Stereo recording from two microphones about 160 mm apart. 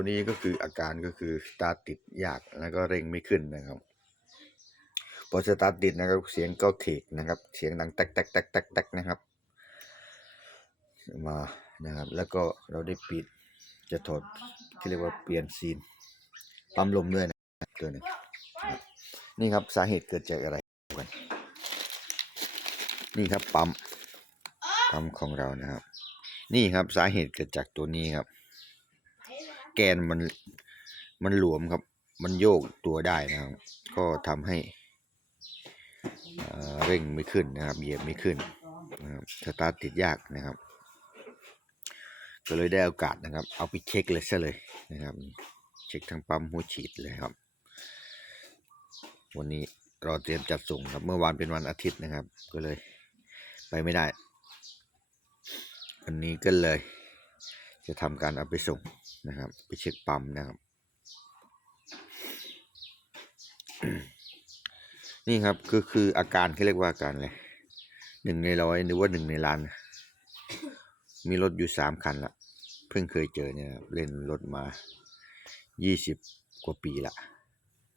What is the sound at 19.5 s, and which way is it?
Speech, 20° left (ahead or behind).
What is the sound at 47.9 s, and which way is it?
Neigh, 10° left (ahead or behind).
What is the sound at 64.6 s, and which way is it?
Speech, 15° left (ahead or behind).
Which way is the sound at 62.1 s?
15° left (ahead or behind).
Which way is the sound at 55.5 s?
20° left (ahead or behind).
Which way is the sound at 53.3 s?
15° left (ahead or behind).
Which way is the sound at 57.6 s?
15° left (ahead or behind).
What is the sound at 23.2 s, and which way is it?
Speech, 20° left (ahead or behind).